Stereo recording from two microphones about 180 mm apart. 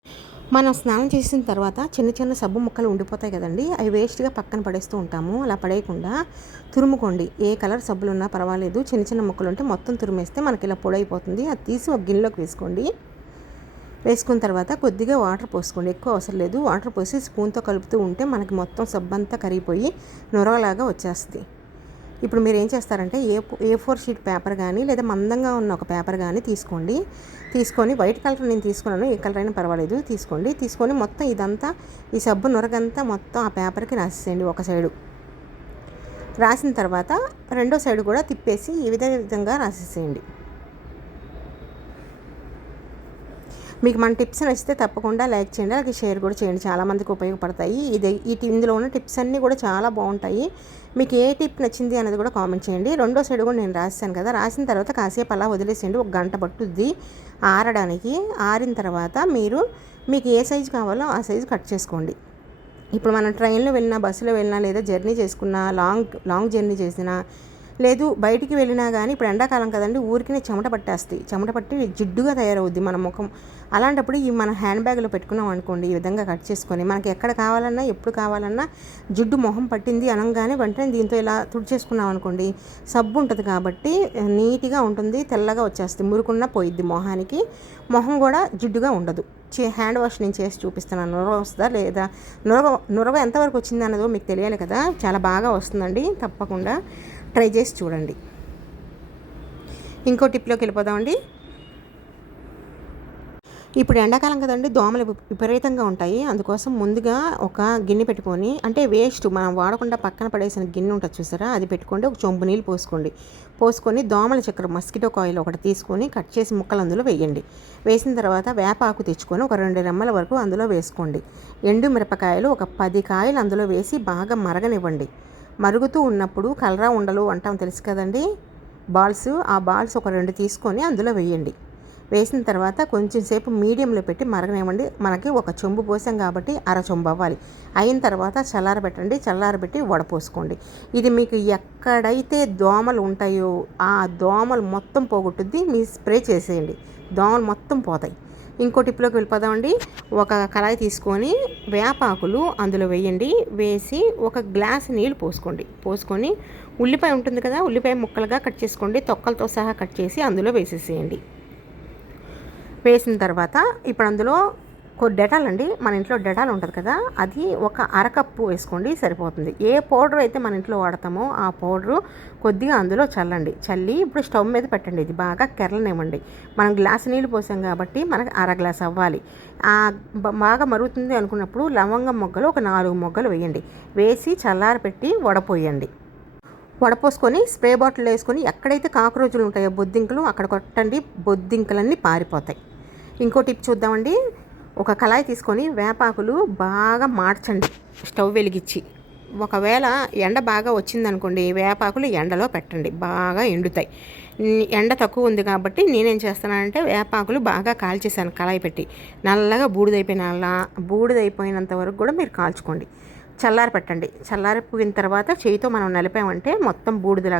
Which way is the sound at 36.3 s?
20° right (ahead or behind).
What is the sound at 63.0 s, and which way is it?
A woman's voice, 5° right (ahead or behind).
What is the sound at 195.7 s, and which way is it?
A woman's voice, 15° right (ahead or behind).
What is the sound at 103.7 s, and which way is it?
A woman's voice, 40° right (ahead or behind).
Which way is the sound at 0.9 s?
45° right (ahead or behind).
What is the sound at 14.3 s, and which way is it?
A woman's voice, 20° right (ahead or behind).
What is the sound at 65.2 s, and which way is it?
A woman's voice, 10° right (ahead or behind).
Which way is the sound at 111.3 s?
30° right (ahead or behind).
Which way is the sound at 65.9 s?
5° right (ahead or behind).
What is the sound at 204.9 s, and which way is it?
A woman's voice, 10° right (ahead or behind).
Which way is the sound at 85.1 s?
15° right (ahead or behind).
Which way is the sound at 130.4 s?
20° right (ahead or behind).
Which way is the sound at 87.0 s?
15° right (ahead or behind).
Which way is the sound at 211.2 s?
10° right (ahead or behind).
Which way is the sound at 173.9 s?
10° right (ahead or behind).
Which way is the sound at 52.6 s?
15° right (ahead or behind).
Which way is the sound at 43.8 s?
15° right (ahead or behind).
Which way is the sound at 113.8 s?
25° right (ahead or behind).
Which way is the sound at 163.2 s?
15° right (ahead or behind).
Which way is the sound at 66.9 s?
Centre (ahead or behind).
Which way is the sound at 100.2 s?
Centre (ahead or behind).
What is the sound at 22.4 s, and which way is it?
A woman's voice, 20° right (ahead or behind).